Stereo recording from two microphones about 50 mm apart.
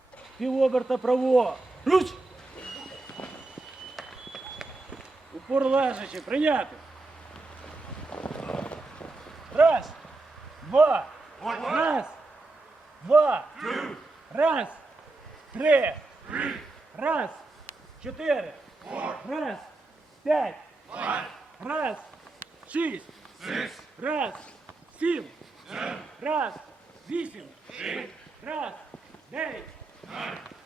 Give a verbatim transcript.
Півоберта право. Руч! Упор лежачи. Прийняти. Раз. Два. Раз. Два. Раз. Три. Раз. Чотири. Раз. П'ять. Раз. Шість. Раз. Сім. Раз. Вісім. Раз. Дев'ять.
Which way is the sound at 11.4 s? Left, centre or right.
Centre.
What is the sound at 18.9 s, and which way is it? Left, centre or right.
Speech, right.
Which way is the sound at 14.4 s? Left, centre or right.
Centre.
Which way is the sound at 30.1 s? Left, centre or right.
Centre.